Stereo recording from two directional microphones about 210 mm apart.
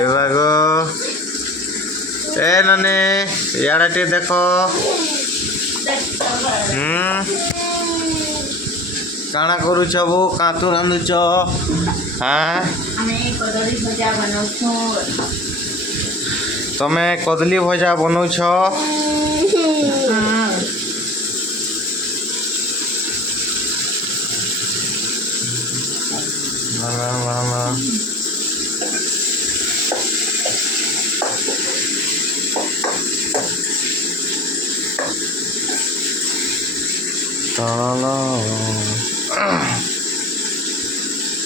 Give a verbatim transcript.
गो ए नानी याड़ाटी देखो हम्म काना करूछ बो कातु रांधुछ हाँ कदली भजा बनाउछ तमे कदली भजा बनाउछ मामा Ta-la.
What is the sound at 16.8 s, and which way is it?
Speech, centre (ahead or behind).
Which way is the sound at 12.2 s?
5° right (ahead or behind).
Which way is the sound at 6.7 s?
10° left (ahead or behind).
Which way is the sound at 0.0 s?
15° left (ahead or behind).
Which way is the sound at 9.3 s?
20° left (ahead or behind).